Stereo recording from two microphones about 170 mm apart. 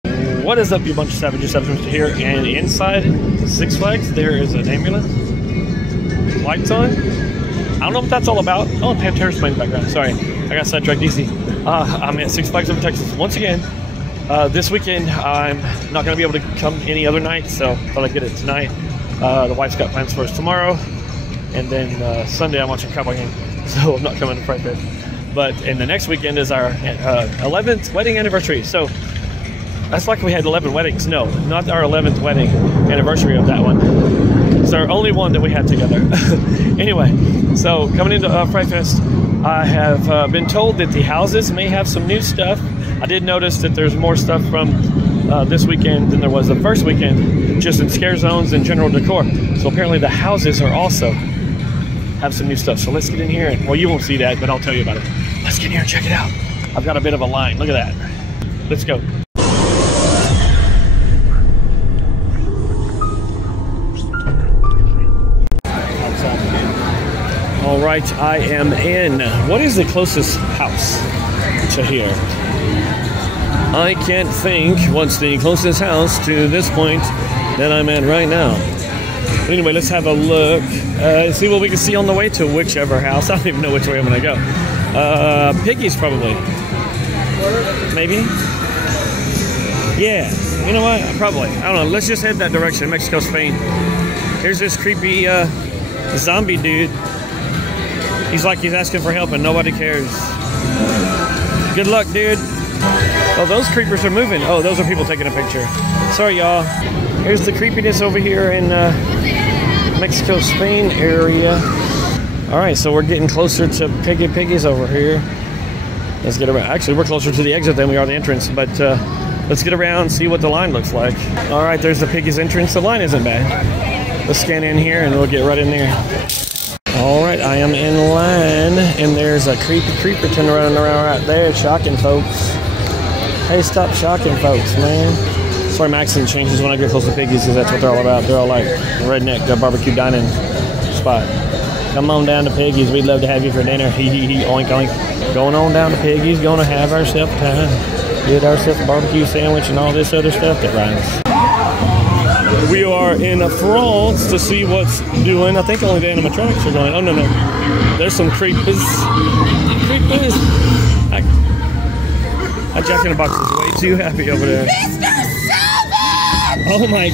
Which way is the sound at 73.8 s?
25° right (ahead or behind).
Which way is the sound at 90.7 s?
40° right (ahead or behind).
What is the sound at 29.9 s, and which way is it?
Speech, 10° right (ahead or behind).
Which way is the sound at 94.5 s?
25° right (ahead or behind).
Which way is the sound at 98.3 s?
35° right (ahead or behind).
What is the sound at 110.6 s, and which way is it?
Speech, 20° right (ahead or behind).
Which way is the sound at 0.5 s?
10° right (ahead or behind).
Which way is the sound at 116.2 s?
25° right (ahead or behind).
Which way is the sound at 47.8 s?
10° right (ahead or behind).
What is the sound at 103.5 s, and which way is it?
Speech, 20° right (ahead or behind).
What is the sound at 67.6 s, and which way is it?
Speech, 30° right (ahead or behind).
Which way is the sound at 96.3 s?
30° right (ahead or behind).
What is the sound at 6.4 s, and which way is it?
Speech, 5° right (ahead or behind).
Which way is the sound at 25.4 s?
10° right (ahead or behind).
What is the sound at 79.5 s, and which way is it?
Speech, 35° right (ahead or behind).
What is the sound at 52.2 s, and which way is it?
Speech, 10° right (ahead or behind).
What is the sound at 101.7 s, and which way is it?
Speech, 30° right (ahead or behind).